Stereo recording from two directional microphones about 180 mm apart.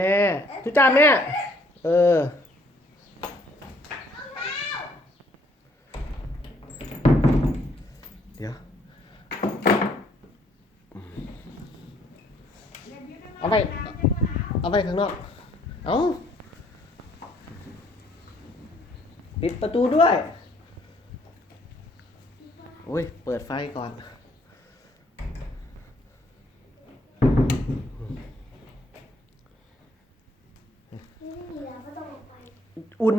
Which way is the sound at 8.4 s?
20° left (ahead or behind).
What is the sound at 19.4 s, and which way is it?
Speech, 35° left (ahead or behind).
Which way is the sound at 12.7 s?
45° left (ahead or behind).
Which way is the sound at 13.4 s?
30° left (ahead or behind).